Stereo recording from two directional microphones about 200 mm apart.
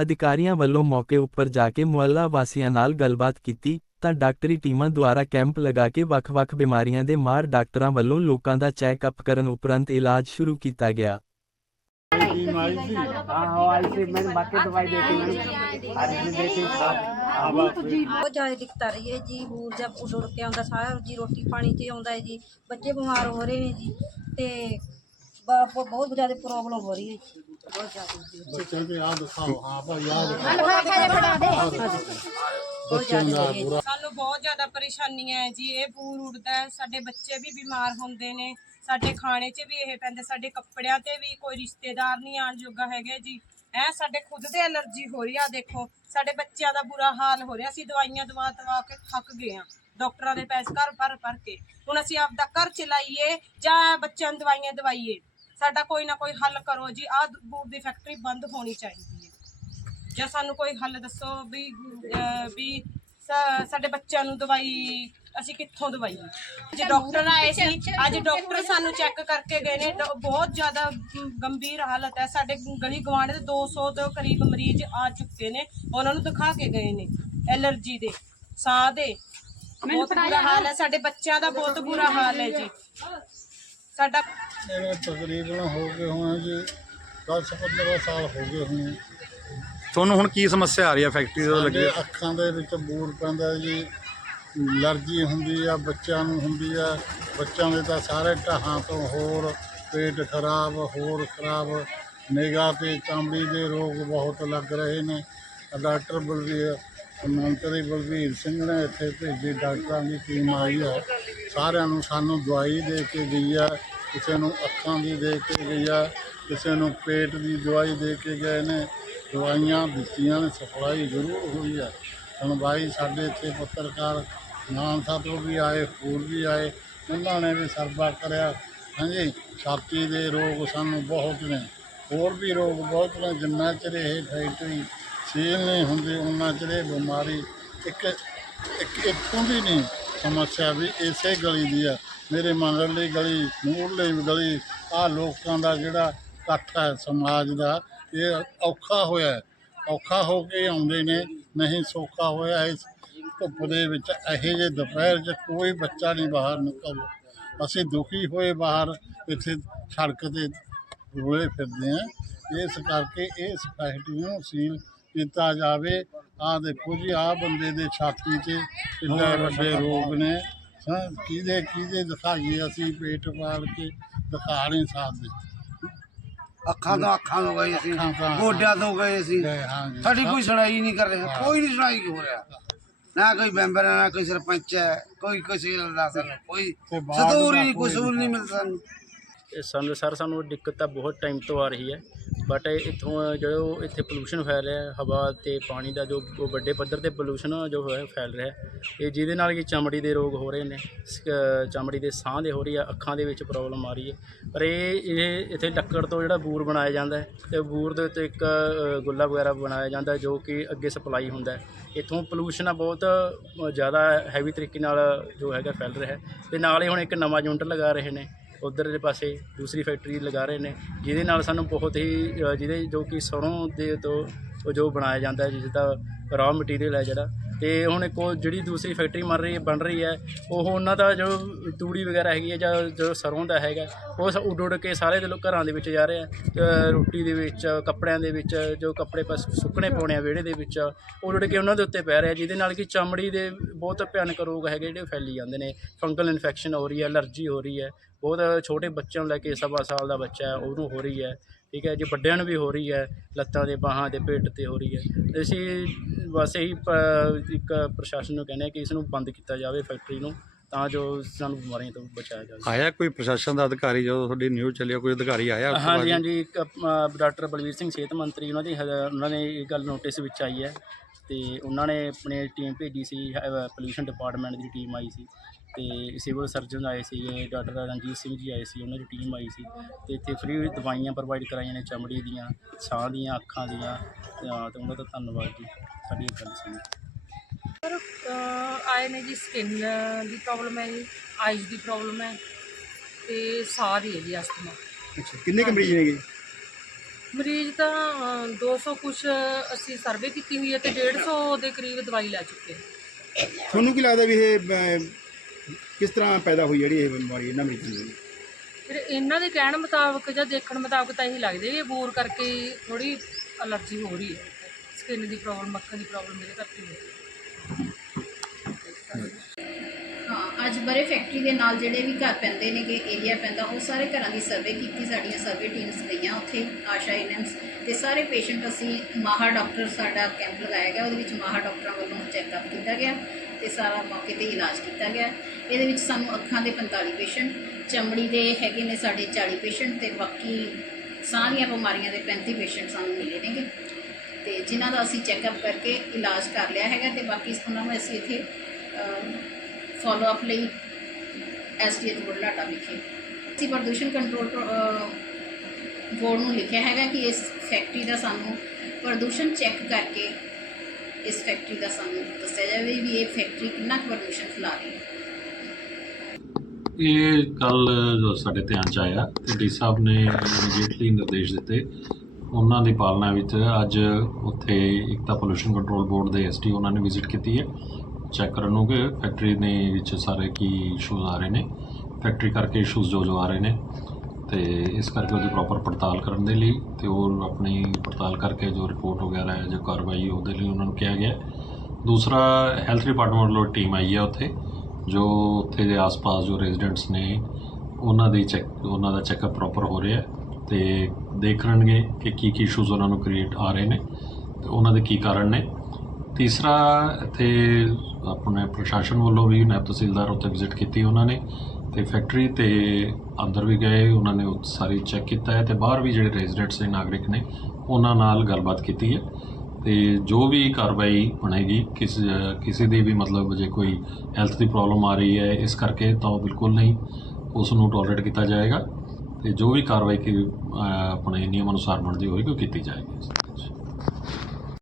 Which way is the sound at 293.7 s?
Centre (ahead or behind).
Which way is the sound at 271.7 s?
Centre (ahead or behind).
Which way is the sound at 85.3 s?
5° right (ahead or behind).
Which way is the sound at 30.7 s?
15° left (ahead or behind).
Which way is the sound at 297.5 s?
Centre (ahead or behind).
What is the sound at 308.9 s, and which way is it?
Speech, centre (ahead or behind).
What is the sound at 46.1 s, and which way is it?
Speech, centre (ahead or behind).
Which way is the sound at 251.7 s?
Centre (ahead or behind).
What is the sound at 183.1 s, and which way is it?
A man's voice, 20° right (ahead or behind).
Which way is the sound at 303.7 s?
45° left (ahead or behind).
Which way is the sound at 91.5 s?
Centre (ahead or behind).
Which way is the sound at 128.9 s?
Centre (ahead or behind).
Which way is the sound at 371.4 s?
Centre (ahead or behind).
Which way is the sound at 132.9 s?
Centre (ahead or behind).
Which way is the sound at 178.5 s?
5° right (ahead or behind).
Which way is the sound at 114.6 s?
Centre (ahead or behind).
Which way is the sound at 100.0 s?
Centre (ahead or behind).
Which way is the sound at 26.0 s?
Centre (ahead or behind).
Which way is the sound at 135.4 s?
Centre (ahead or behind).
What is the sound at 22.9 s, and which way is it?
Speech, centre (ahead or behind).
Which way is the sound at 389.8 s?
Centre (ahead or behind).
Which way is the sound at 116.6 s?
Centre (ahead or behind).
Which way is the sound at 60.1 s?
Centre (ahead or behind).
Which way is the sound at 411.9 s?
Centre (ahead or behind).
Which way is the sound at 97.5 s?
Centre (ahead or behind).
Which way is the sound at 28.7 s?
45° left (ahead or behind).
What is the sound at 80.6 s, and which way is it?
Speech, centre (ahead or behind).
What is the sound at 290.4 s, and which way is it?
Speech, centre (ahead or behind).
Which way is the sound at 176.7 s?
10° right (ahead or behind).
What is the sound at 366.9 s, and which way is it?
Speech, centre (ahead or behind).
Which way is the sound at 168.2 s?
40° right (ahead or behind).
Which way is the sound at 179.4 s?
10° left (ahead or behind).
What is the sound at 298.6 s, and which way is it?
Speech, centre (ahead or behind).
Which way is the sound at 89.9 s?
Centre (ahead or behind).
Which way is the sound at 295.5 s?
40° left (ahead or behind).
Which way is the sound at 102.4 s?
5° right (ahead or behind).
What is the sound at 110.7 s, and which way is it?
Speech, 40° right (ahead or behind).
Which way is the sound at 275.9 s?
Centre (ahead or behind).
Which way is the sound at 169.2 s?
5° left (ahead or behind).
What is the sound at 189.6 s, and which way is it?
Speech, centre (ahead or behind).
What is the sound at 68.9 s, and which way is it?
Speech, centre (ahead or behind).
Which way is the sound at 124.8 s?
Centre (ahead or behind).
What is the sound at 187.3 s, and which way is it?
A man's voice, 25° right (ahead or behind).